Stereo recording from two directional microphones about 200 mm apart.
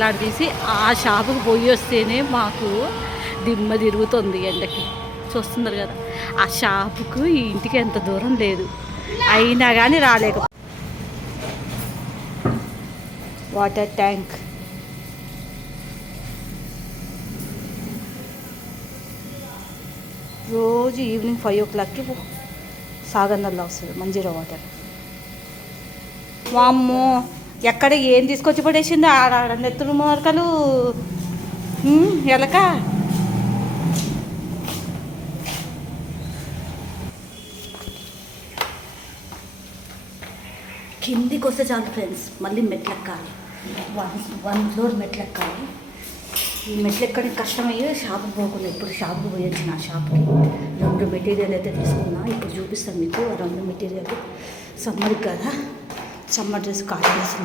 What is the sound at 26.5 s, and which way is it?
A woman's voice, centre (ahead or behind).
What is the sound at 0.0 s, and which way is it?
Speech, centre (ahead or behind).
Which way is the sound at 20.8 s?
5° left (ahead or behind).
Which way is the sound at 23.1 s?
Centre (ahead or behind).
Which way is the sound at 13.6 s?
Centre (ahead or behind).